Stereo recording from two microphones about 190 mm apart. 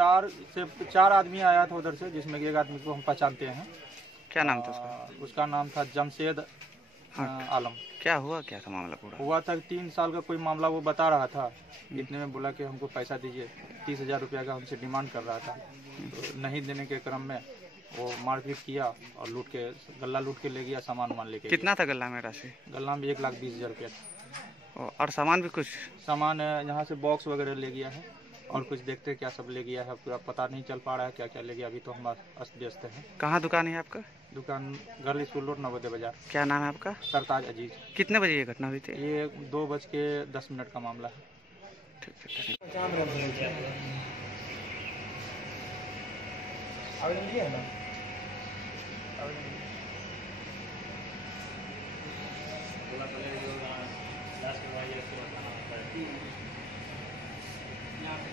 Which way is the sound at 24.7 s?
5° right (ahead or behind).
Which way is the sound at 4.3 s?
5° right (ahead or behind).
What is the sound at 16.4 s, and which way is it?
Speech, 5° right (ahead or behind).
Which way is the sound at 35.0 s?
5° right (ahead or behind).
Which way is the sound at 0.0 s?
5° right (ahead or behind).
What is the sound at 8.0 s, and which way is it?
A man's voice, 5° right (ahead or behind).